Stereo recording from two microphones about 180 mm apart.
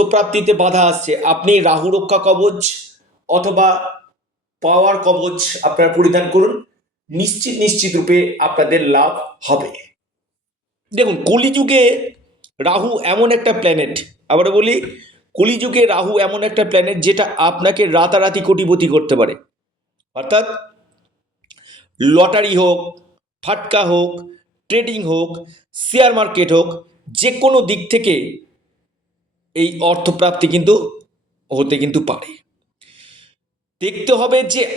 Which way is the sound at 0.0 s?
40° right (ahead or behind).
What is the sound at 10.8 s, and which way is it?
A man's voice, 25° right (ahead or behind).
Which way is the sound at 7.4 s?
50° right (ahead or behind).